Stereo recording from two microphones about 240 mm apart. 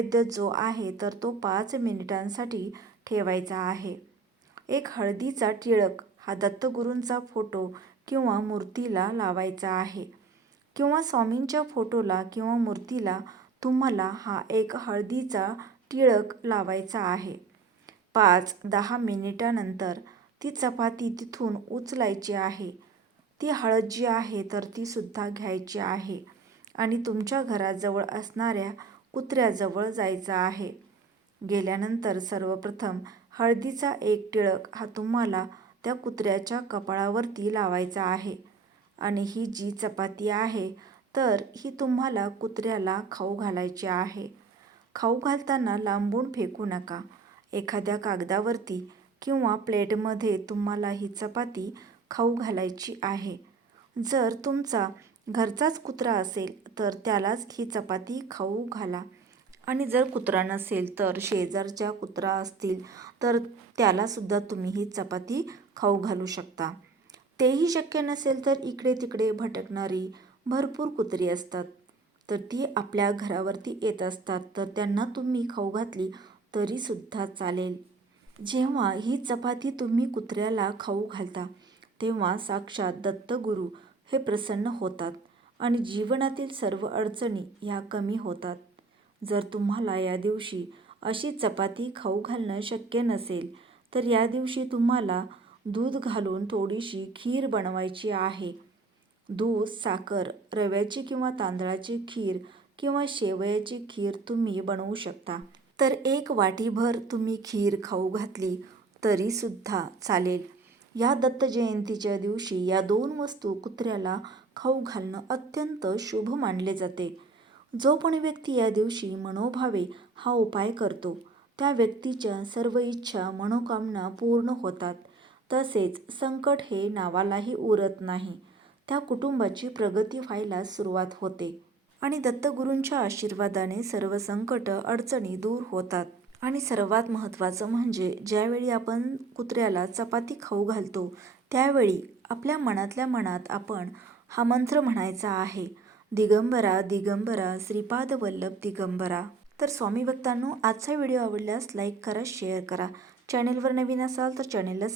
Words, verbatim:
नैवेद्य जो आहे तर तो पाच मिनिटांसाठी ठेवायचा आहे. एक हळदीचा टिळक हा दत्तगुरूंचा फोटो किंवा मूर्तीला लावायचा आहे किंवा स्वामींच्या फोटोला किंवा मूर्तीला तुम्हाला हा एक हळदीचा टिळक लावायचा आहे. पाच दहा मिनिटानंतर ती चपाती तिथून उचलायची आहे. ती हळद जी आहे तर ती सुद्धा घ्यायची आहे आणि तुमच्या घराजवळ असणाऱ्या कुत्र्याजवळ जायचं आहे. गेल्यानंतर सर्वप्रथम हळदीचा एक टिळक हा तुम्हाला त्या कुत्र्याच्या कपाळावरती लावायचा आहे आणि ही जी चपाती आहे तर ही तुम्हाला कुत्र्याला खाऊ घालायची आहे. खाऊ घालताना लांबून फेकू नका. एखाद्या कागदावरती किंवा प्लेटमध्ये तुम्हाला ही चपाती खाऊ घालायची आहे. जर तुमचा घरचाच कुत्रा असेल तर त्यालाच ही चपाती खाऊ घाला आणि जर कुत्रा नसेल तर शेजारच्या कुत्रा असतील तर त्यालासुद्धा तुम्ही ही चपाती खाऊ घालू शकता. तेही शक्य नसेल तर इकडे तिकडे भटकणारी भरपूर कुत्री असतात तर ती आपल्या घरावरती येत असतात तर त्यांना तुम्ही खाऊ घातली तरीसुद्धा चालेल. जेव्हा ही चपाती तुम्ही कुत्र्याला खाऊ घालता तेव्हा साक्षात दत्तगुरू हे प्रसन्न होतात आणि जीवनातील सर्व अडचणी ह्या कमी होतात. जर तुम्हाला या दिवशी अशी चपाती खाऊ घालणं शक्य नसेल तर या दिवशी तुम्हाला दूध घालून थोडीशी खीर बनवायची आहे. दूध, साखर, रव्याची किंवा तांदळाची खीर किंवा शेवयाची खीर तुम्ही बनवू शकता. तर एक वाटीभर तुम्ही खीर खाऊ घातली तरीसुद्धा चालेल. या दत्त जयंतीच्या दिवशी या दोन वस्तू कुत्र्याला खाऊ घालणं अत्यंत शुभ मानले जाते. जो पण व्यक्ती या दिवशी मनोभावे हा उपाय करतो त्या व्यक्तीच्या सर्व इच्छा मनोकामना पूर्ण होतात. तसेच संकट हे नावालाही उरत नाही. त्या कुटुंबाची प्रगती व्हायला सुरुवात होते आणि दत्तगुरूंच्या आशीर्वादाने सर्व संकट अडचणी दूर होतात. आणि सर्वात महत्त्वाचं म्हणजे ज्यावेळी आपण कुत्र्याला चपाती खाऊ घालतो त्यावेळी आपल्या मनातल्या मनात आपण हा मंत्र म्हणायचा आहे, दिगंबरा दिगंबरा श्रीपाद वल्लभ दिगंबरा. तर स्वामी भक्तांनो, आजचा व्हिडिओ आवडल्यास लाईक करा, शेअर करा. चॅनेलवर नवीन असाल तर चॅनेलला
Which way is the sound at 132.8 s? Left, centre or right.
Centre.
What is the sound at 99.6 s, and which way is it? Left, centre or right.
A woman's voice, centre.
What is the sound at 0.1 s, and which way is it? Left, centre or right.
A woman's voice, centre.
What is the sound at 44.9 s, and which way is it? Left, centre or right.
A woman's voice, centre.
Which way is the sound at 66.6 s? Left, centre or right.
Centre.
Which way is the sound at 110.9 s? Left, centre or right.
Centre.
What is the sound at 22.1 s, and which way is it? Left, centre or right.
A woman's voice, centre.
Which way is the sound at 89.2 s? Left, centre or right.
Right.